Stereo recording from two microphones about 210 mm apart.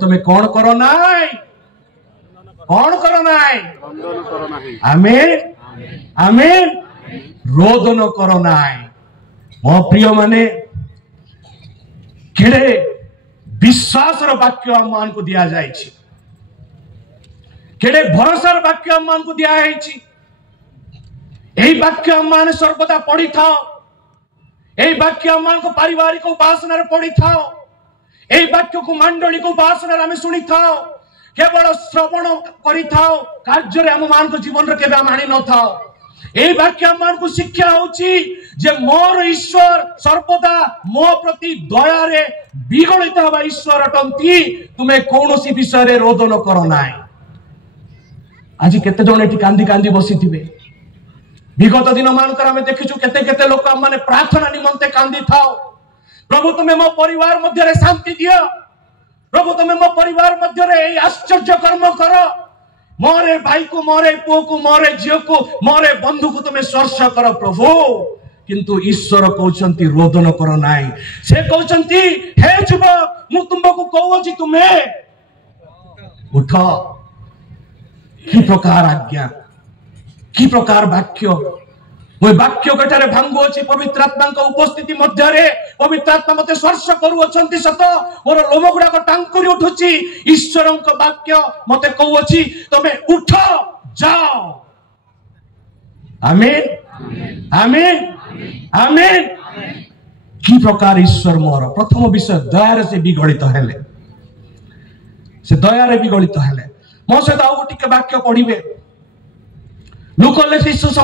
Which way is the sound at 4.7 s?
45° left (ahead or behind).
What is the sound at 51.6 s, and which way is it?
A man's voice, 45° left (ahead or behind).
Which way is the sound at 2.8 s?
45° left (ahead or behind).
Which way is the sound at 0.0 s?
45° left (ahead or behind).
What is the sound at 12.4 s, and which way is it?
A man's voice, 45° left (ahead or behind).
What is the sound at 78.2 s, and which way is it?
Speech, 45° left (ahead or behind).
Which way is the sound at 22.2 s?
45° left (ahead or behind).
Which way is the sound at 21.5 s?
45° left (ahead or behind).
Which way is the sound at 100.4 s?
45° left (ahead or behind).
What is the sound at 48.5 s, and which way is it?
A man's voice, 45° left (ahead or behind).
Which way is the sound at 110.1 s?
45° left (ahead or behind).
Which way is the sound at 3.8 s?
20° left (ahead or behind).